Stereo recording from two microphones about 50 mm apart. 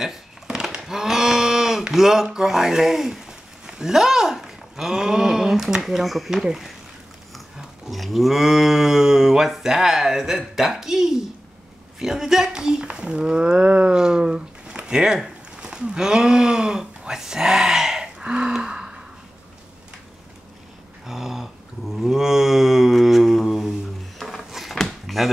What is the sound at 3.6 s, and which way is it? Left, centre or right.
Speech, centre.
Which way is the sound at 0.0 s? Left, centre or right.
Centre.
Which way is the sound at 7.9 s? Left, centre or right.
Centre.